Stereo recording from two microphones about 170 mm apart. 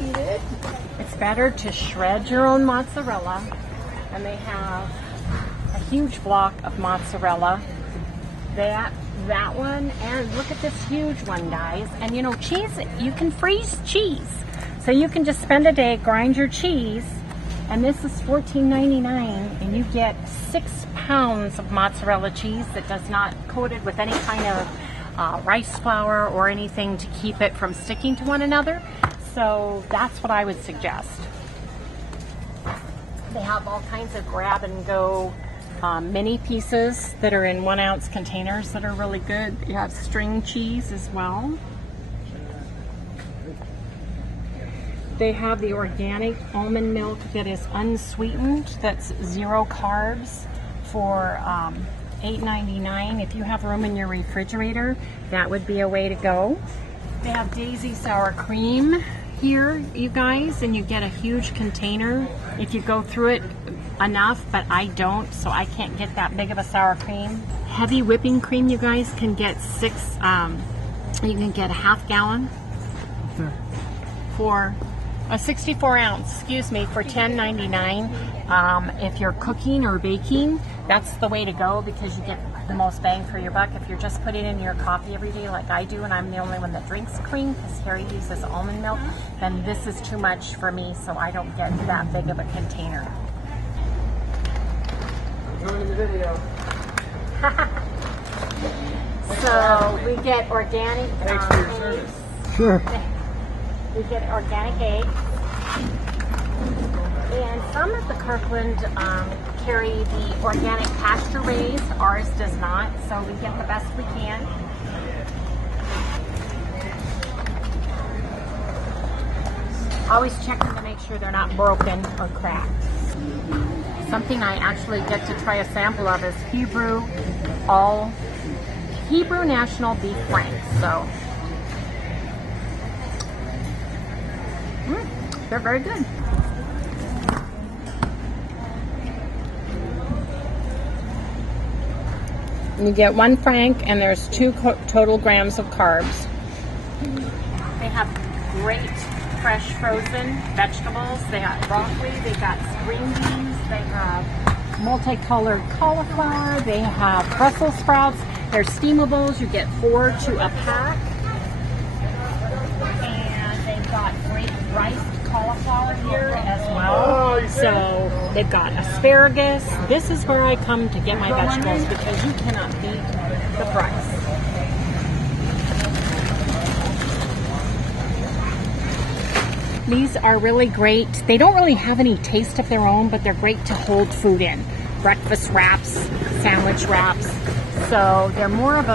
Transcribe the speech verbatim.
It's better to shred your own mozzarella, and they have a huge block of mozzarella. That that one, and look at this huge one, guys. And you know, cheese, you can freeze cheese, so you can just spend a day, grind your cheese, and this is fourteen ninety-nine, and you get six pounds of mozzarella cheese that does not coated with any kind of uh, rice flour or anything to keep it from sticking to one another. So that's what I would suggest. They have all kinds of grab and go um, mini pieces that are in one ounce containers that are really good. You have string cheese as well. They have the organic almond milk that is unsweetened, that's zero carbs, for um, eight ninety-nine. If you have room in your refrigerator, that would be a way to go. They have Daisy sour cream here, you guys, and you get a huge container if you go through it enough, but I don't, so I can't get that big of a sour cream. Heavy whipping cream, you guys can get six, um, you can get a half gallon for a sixty-four ounce, excuse me, for ten ninety-nine. Um, if you're cooking or baking, that's the way to go because you get the most bang for your buck. If you're just putting it in your coffee every day like I do, and I'm the only one that drinks cream because Harry uses almond milk, then this is too much for me, so I don't get that big of a container. Join the video. So we get organic. Thanks um, for your service. Sure. We get organic eggs, and some of the Kirkland um, carry the organic pasture raised. Ours does not, so we get the best we can. Always check them to make sure they're not broken or cracked. Something I actually get to try a sample of is Hebrew all Hebrew National Beef Franks. So. Mm, they're very good. You get one frank, and there's two total grams of carbs. They have great fresh frozen vegetables. They got broccoli, they got green beans, they have multicolored cauliflower, they have Brussels sprouts. They're steamables. You get four to a pack. Got great riced cauliflower here as well. So they've got asparagus. This is where I come to get my vegetables because you cannot beat the price. These are really great. They don't really have any taste of their own, but they're great to hold food in. Breakfast wraps, sandwich wraps. So they're more of a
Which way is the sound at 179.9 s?
50° left (ahead or behind).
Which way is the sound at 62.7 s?
Centre (ahead or behind).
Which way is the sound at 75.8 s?
Centre (ahead or behind).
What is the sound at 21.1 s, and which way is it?
Speech, centre (ahead or behind).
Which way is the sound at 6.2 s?
Centre (ahead or behind).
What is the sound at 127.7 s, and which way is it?
A woman's voice, centre (ahead or behind).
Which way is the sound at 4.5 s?
Centre (ahead or behind).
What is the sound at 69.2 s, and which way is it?
Speech, 45° left (ahead or behind).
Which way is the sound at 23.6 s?
Centre (ahead or behind).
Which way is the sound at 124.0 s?
Centre (ahead or behind).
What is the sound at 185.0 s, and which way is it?
Speech, 70° left (ahead or behind).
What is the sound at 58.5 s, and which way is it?
A woman's voice, 70° left (ahead or behind).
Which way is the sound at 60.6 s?
45° left (ahead or behind).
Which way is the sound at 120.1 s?
20° left (ahead or behind).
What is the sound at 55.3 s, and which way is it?
A woman's voice, 5° left (ahead or behind).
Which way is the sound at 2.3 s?
Centre (ahead or behind).